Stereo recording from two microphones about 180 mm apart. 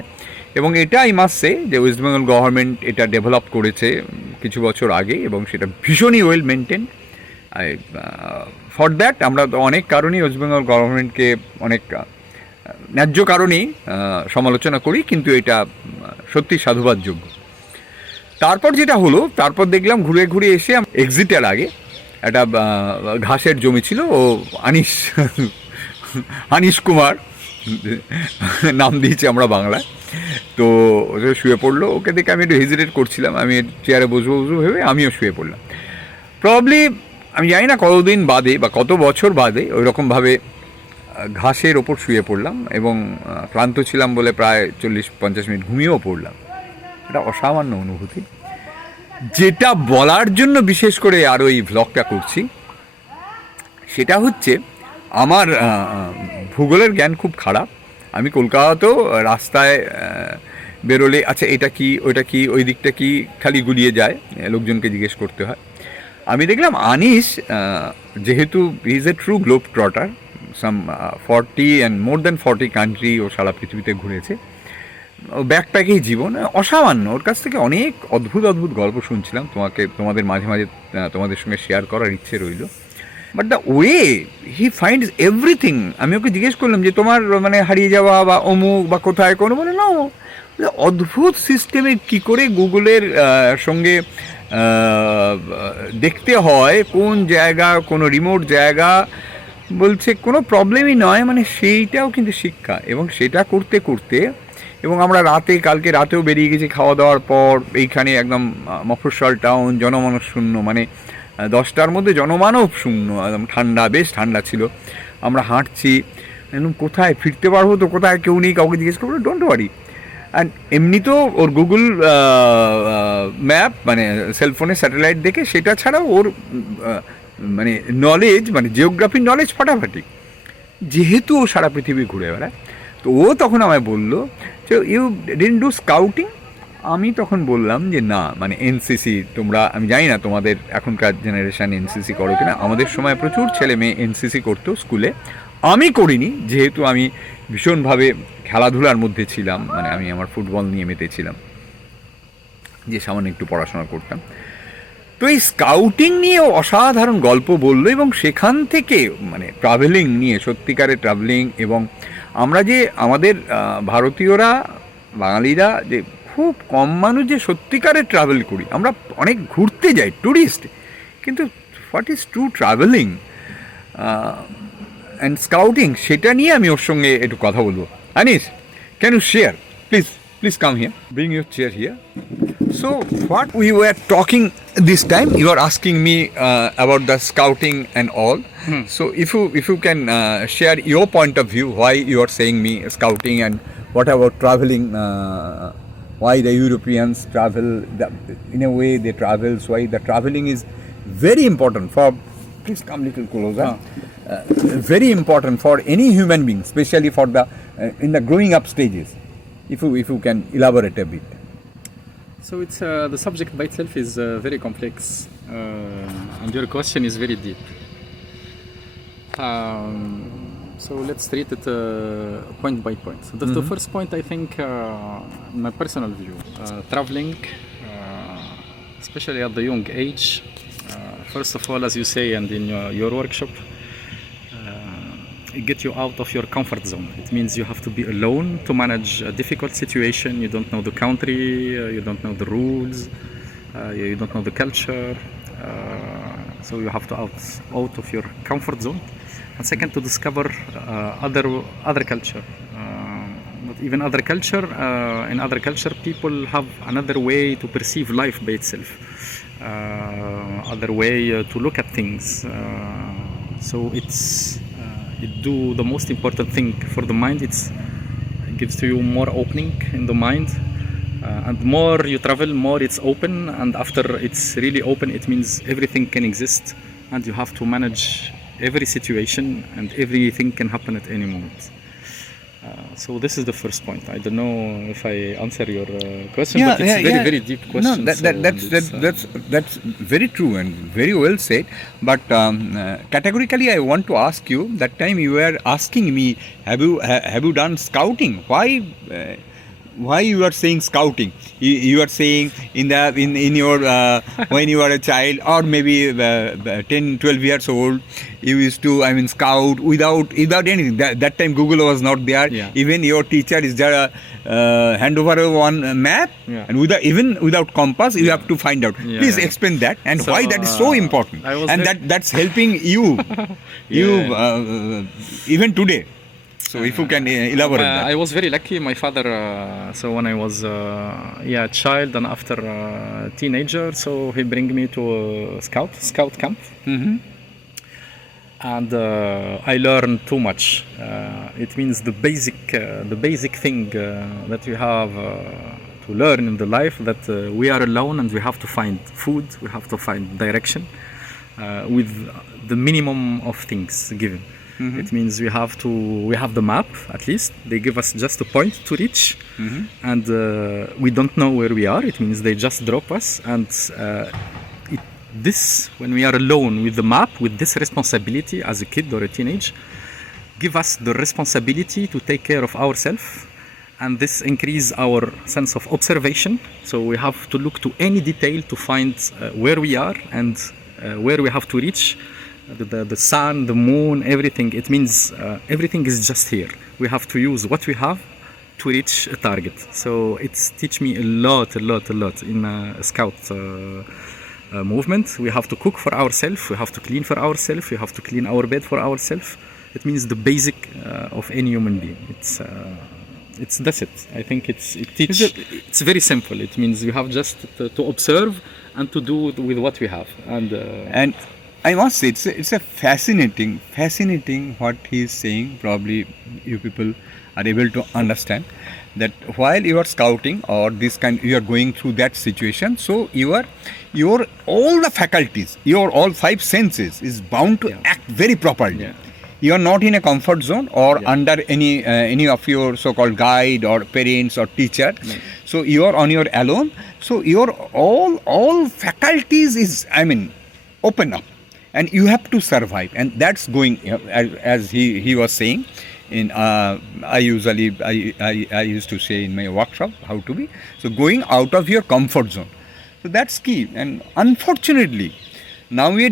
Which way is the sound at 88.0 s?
10° left (ahead or behind).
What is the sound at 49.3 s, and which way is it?
Speech, 10° right (ahead or behind).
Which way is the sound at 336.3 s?
5° left (ahead or behind).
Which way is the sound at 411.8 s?
Centre (ahead or behind).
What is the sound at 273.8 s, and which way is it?
Speech, 5° right (ahead or behind).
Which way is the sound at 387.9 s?
10° right (ahead or behind).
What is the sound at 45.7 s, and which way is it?
Speech, 10° right (ahead or behind).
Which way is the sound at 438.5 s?
15° right (ahead or behind).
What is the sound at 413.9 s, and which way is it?
Speech, 5° left (ahead or behind).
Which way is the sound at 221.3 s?
5° right (ahead or behind).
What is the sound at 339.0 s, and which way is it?
Speech, 10° right (ahead or behind).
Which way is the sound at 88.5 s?
10° right (ahead or behind).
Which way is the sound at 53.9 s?
10° right (ahead or behind).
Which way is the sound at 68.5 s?
5° right (ahead or behind).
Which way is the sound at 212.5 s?
5° right (ahead or behind).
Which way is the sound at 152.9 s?
10° right (ahead or behind).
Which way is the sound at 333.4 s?
15° right (ahead or behind).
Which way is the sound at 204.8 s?
10° right (ahead or behind).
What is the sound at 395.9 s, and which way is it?
Speech, centre (ahead or behind).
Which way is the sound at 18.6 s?
10° right (ahead or behind).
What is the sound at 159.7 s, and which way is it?
A man's voice, 5° right (ahead or behind).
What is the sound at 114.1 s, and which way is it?
Speech, 10° right (ahead or behind).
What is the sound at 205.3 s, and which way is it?
Speech, 15° right (ahead or behind).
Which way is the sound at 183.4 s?
Centre (ahead or behind).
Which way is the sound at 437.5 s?
5° left (ahead or behind).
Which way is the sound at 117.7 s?
5° right (ahead or behind).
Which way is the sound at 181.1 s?
5° right (ahead or behind).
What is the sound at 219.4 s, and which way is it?
Speech, 5° right (ahead or behind).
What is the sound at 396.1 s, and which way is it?
Speech, 10° right (ahead or behind).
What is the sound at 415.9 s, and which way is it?
Speech, 10° right (ahead or behind).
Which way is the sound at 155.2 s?
10° right (ahead or behind).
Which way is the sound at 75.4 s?
5° right (ahead or behind).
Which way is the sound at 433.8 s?
5° right (ahead or behind).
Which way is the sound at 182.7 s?
10° right (ahead or behind).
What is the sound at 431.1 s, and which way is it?
Speech, centre (ahead or behind).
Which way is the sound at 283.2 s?
20° right (ahead or behind).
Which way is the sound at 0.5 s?
5° right (ahead or behind).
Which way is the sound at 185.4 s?
5° right (ahead or behind).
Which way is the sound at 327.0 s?
10° right (ahead or behind).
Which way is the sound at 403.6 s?
5° right (ahead or behind).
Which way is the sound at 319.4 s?
10° right (ahead or behind).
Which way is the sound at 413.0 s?
10° right (ahead or behind).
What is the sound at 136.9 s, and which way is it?
Speech, 5° right (ahead or behind).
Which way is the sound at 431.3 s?
15° right (ahead or behind).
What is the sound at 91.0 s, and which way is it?
Speech, 5° right (ahead or behind).